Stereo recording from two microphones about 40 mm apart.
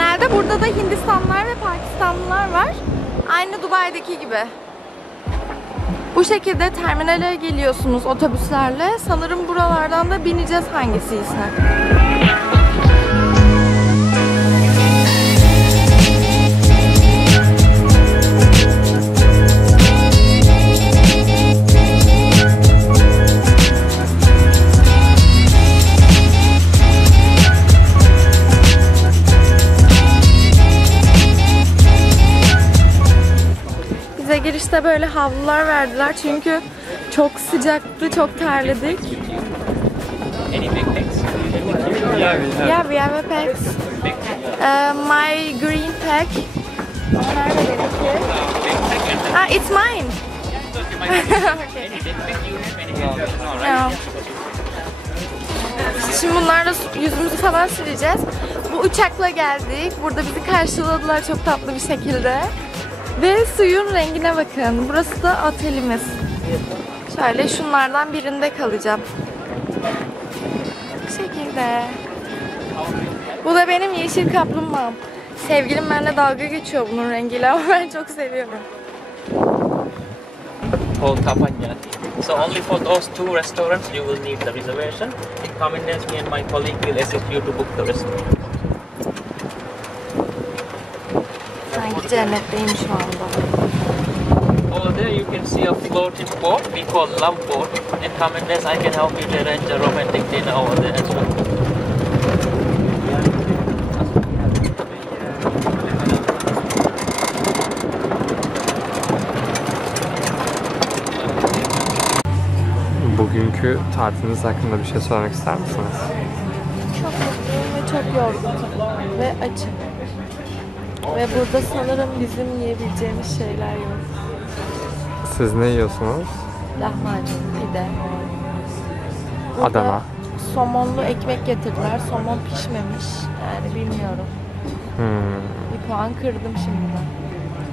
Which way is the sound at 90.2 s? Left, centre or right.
Centre.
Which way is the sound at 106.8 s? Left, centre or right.
Centre.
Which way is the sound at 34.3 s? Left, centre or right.
Centre.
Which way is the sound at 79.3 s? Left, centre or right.
Centre.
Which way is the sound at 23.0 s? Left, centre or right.
Centre.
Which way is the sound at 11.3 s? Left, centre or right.
Centre.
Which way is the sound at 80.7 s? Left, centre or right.
Centre.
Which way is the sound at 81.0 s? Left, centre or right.
Centre.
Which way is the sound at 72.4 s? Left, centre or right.
Centre.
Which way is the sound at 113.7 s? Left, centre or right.
Centre.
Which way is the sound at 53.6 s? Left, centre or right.
Centre.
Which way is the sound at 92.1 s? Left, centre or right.
Centre.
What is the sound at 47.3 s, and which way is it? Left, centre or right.
Vehicle, centre.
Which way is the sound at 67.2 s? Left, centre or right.
Centre.